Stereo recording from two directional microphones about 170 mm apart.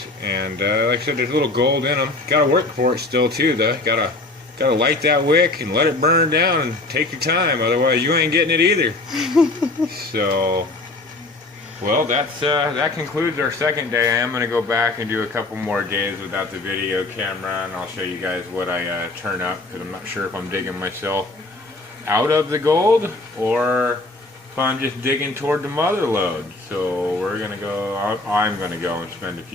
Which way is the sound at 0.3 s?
75° right (ahead or behind).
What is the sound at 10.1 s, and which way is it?
Speech, 65° right (ahead or behind).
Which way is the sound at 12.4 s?
25° right (ahead or behind).